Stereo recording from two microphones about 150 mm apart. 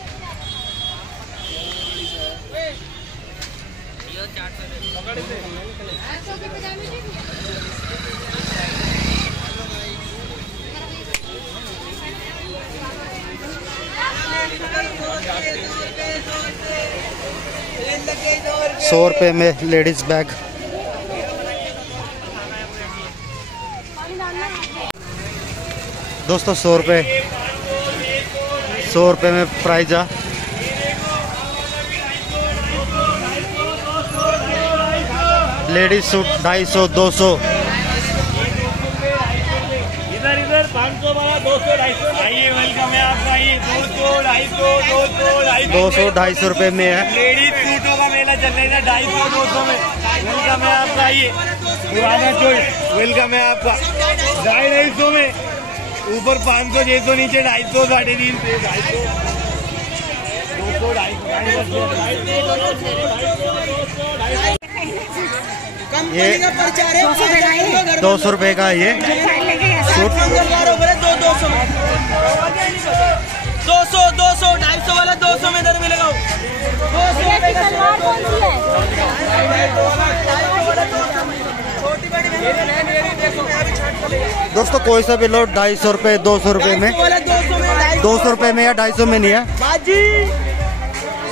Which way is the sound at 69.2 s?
85° left.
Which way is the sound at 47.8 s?
65° left (ahead or behind).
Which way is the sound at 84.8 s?
45° left (ahead or behind).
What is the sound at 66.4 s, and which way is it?
A man's voice, 90° left.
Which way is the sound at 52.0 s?
70° left (ahead or behind).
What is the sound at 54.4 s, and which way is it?
Speech, 75° left (ahead or behind).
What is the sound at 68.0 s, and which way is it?
A man's voice, centre (ahead or behind).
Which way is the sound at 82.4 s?
30° left (ahead or behind).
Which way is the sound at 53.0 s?
90° left.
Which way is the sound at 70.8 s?
65° left (ahead or behind).